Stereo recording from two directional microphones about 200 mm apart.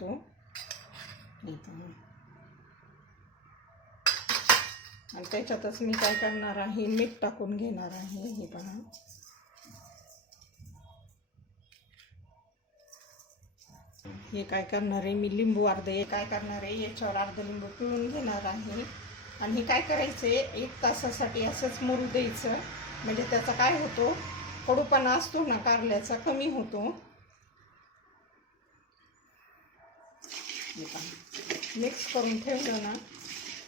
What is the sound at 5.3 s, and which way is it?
A woman's voice, 50° left (ahead or behind).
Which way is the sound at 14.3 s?
60° left (ahead or behind).